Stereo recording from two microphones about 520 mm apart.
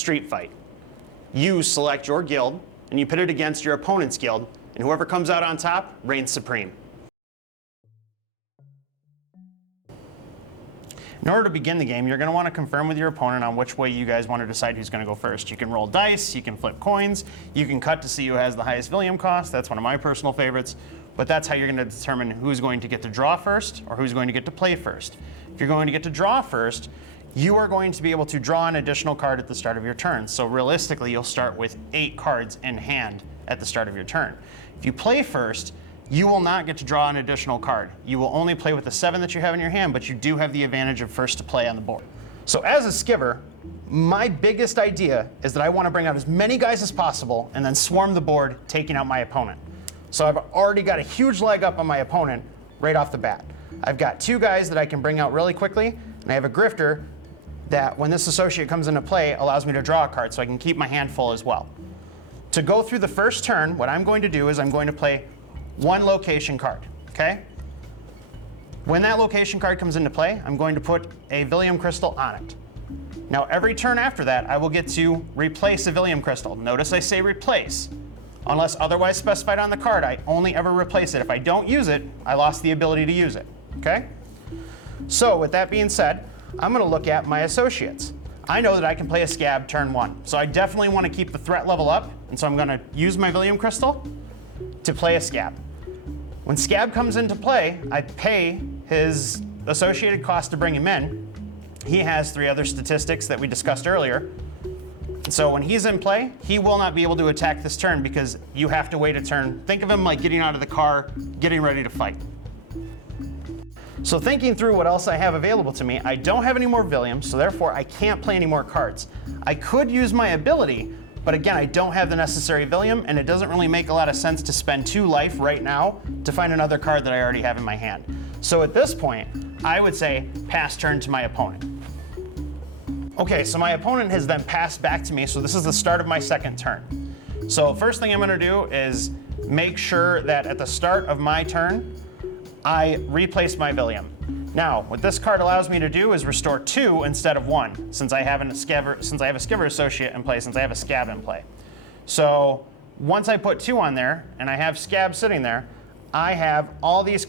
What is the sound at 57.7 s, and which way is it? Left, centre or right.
Speech, right.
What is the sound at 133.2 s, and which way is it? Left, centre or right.
Speech, right.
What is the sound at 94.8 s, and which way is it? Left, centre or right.
Speech, right.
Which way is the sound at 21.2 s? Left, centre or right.
Right.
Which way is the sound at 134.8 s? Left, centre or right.
Right.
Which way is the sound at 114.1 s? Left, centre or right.
Right.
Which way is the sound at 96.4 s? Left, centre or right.
Right.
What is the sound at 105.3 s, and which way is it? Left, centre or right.
Speech, right.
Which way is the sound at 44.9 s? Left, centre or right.
Right.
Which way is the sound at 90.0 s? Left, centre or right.
Right.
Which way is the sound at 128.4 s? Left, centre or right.
Right.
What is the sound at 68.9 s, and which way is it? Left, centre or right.
Speech, right.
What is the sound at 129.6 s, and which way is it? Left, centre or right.
Speech, right.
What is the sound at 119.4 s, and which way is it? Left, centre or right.
Speech, right.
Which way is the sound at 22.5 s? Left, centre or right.
Right.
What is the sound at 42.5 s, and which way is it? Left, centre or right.
Speech, right.